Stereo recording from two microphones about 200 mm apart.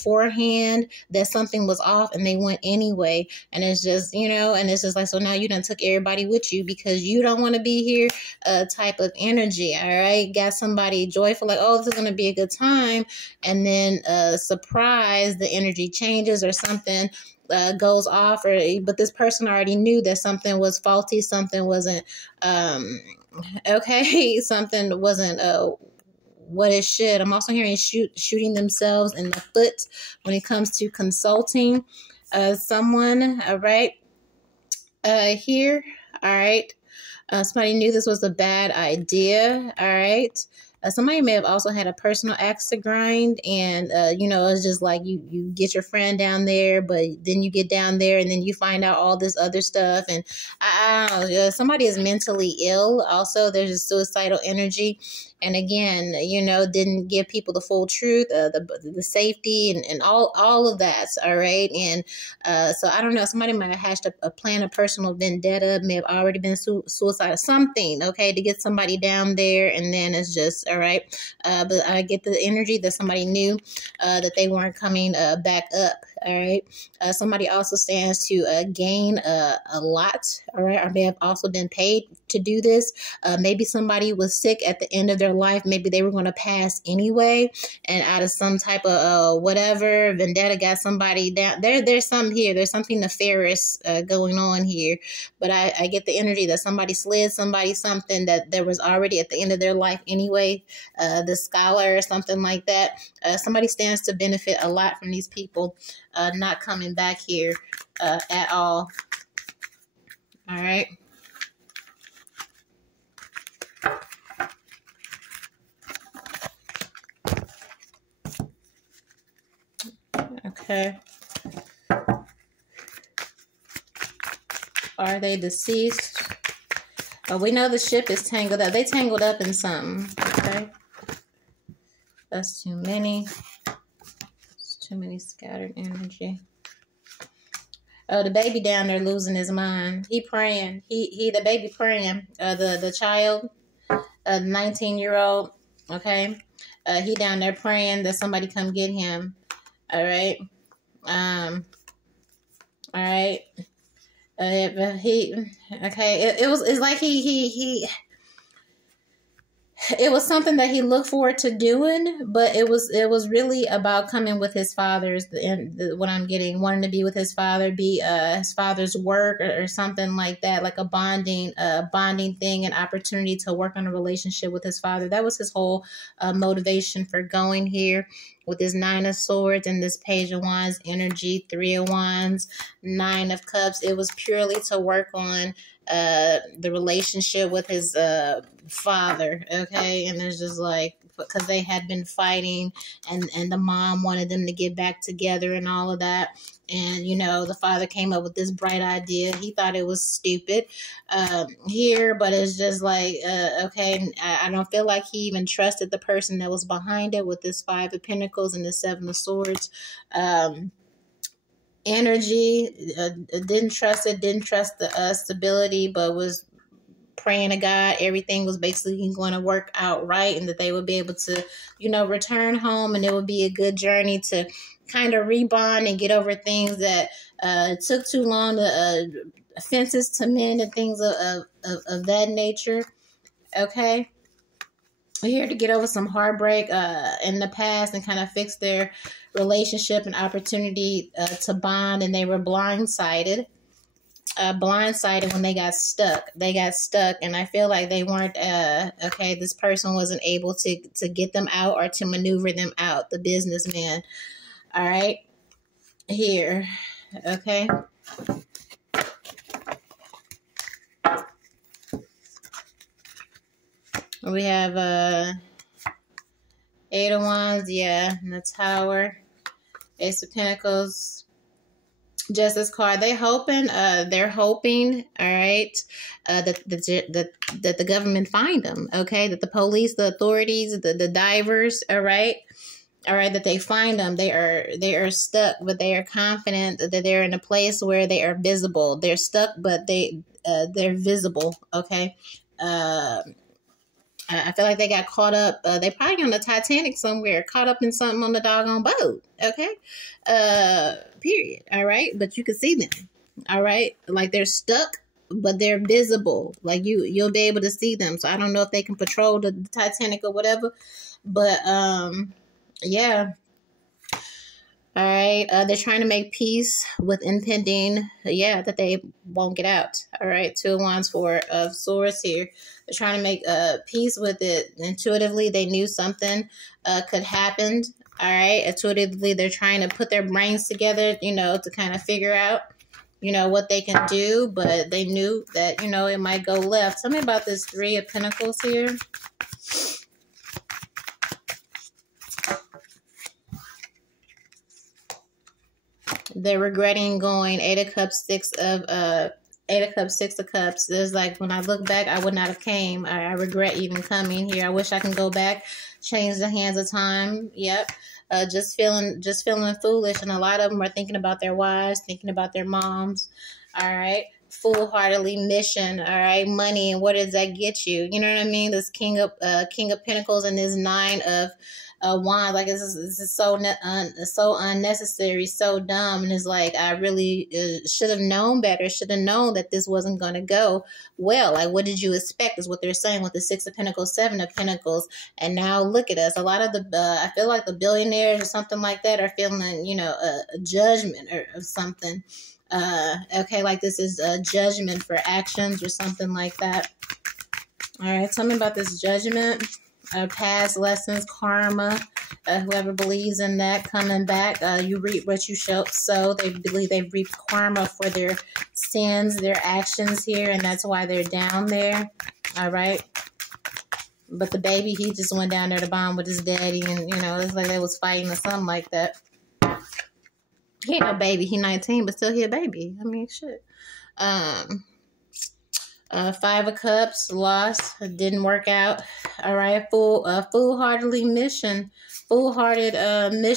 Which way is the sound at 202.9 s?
30° left (ahead or behind).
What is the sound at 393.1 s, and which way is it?
Speech, 30° left (ahead or behind).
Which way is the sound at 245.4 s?
25° left (ahead or behind).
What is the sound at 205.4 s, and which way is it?
A woman's voice, 40° left (ahead or behind).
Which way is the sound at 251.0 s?
40° left (ahead or behind).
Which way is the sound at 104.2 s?
50° left (ahead or behind).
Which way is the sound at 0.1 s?
45° left (ahead or behind).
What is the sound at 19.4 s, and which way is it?
Speech, 45° left (ahead or behind).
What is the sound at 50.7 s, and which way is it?
Speech, 55° left (ahead or behind).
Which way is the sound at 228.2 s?
25° left (ahead or behind).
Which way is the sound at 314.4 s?
40° left (ahead or behind).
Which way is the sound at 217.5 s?
40° left (ahead or behind).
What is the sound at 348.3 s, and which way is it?
Speech, 40° left (ahead or behind).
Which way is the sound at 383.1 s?
15° left (ahead or behind).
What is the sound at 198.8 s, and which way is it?
Speech, 30° left (ahead or behind).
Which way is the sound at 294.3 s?
45° left (ahead or behind).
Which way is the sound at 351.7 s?
20° left (ahead or behind).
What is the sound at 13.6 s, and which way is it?
Speech, 45° left (ahead or behind).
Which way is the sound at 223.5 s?
40° left (ahead or behind).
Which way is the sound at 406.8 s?
25° left (ahead or behind).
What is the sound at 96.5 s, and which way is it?
Speech, 50° left (ahead or behind).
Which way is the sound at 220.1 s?
30° left (ahead or behind).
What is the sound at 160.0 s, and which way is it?
Speech, 25° left (ahead or behind).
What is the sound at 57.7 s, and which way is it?
Speech, 45° left (ahead or behind).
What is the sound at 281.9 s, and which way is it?
Speech, 30° left (ahead or behind).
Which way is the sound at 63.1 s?
50° left (ahead or behind).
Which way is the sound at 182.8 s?
30° left (ahead or behind).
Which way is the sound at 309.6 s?
30° left (ahead or behind).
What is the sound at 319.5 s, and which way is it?
Speech, 40° left (ahead or behind).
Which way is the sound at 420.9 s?
30° left (ahead or behind).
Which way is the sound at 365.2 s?
40° left (ahead or behind).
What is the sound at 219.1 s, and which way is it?
Speech, 20° left (ahead or behind).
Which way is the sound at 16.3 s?
50° left (ahead or behind).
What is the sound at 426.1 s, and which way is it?
Speech, 40° left (ahead or behind).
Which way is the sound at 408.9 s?
25° left (ahead or behind).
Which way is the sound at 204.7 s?
40° left (ahead or behind).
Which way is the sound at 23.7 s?
50° left (ahead or behind).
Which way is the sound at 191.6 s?
30° left (ahead or behind).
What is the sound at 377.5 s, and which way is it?
Speech, 45° left (ahead or behind).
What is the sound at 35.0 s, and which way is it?
Speech, 50° left (ahead or behind).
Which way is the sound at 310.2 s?
15° left (ahead or behind).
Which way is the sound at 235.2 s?
25° left (ahead or behind).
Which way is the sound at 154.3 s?
20° left (ahead or behind).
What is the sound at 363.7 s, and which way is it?
A woman's voice, 20° left (ahead or behind).